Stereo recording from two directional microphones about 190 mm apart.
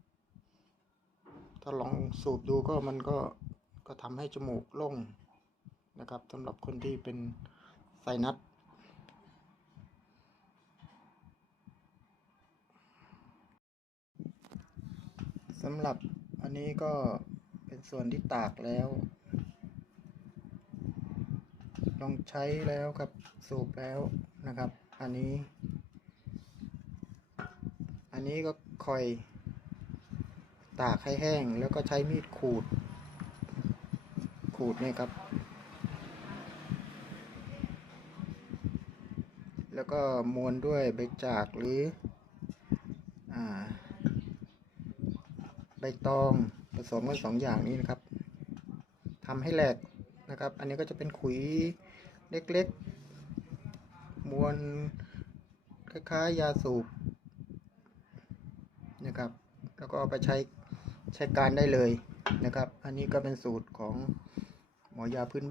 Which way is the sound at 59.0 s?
Centre (ahead or behind).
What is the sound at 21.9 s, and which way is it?
Speech, 5° right (ahead or behind).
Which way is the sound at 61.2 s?
5° right (ahead or behind).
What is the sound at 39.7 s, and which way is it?
Speech, 5° right (ahead or behind).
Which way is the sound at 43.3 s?
5° right (ahead or behind).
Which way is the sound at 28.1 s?
5° right (ahead or behind).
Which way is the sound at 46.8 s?
Centre (ahead or behind).